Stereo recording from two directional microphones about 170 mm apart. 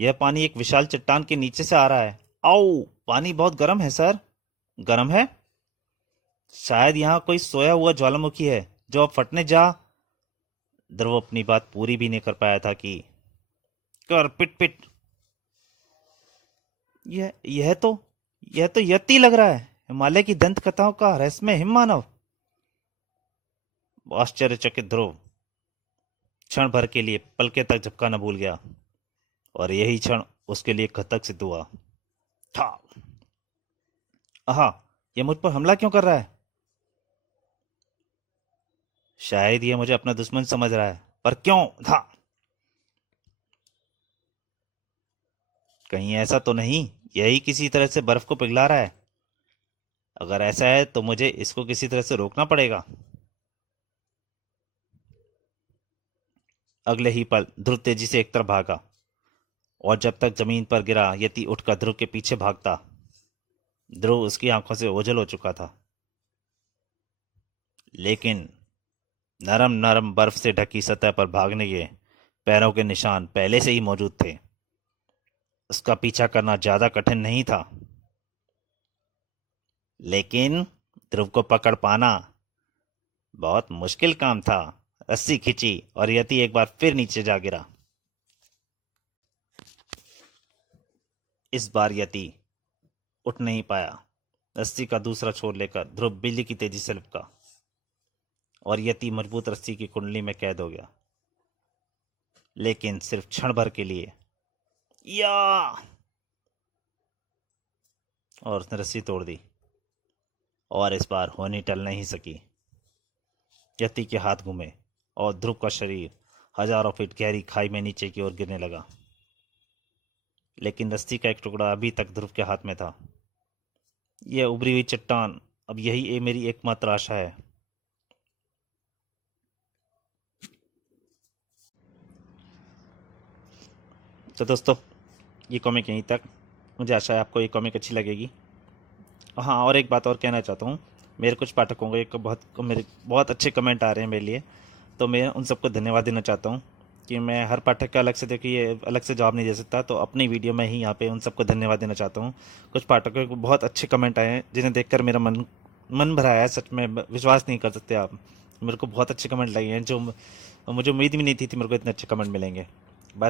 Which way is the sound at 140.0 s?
50° right (ahead or behind).